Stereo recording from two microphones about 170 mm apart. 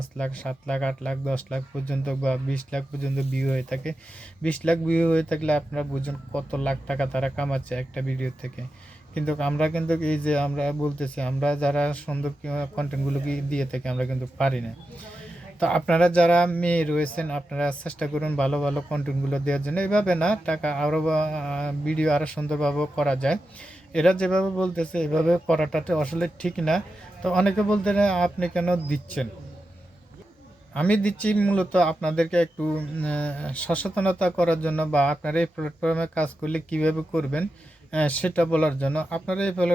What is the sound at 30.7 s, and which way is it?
Speech, 5° left (ahead or behind).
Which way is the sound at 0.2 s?
5° left (ahead or behind).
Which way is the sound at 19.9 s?
5° left (ahead or behind).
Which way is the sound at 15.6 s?
5° left (ahead or behind).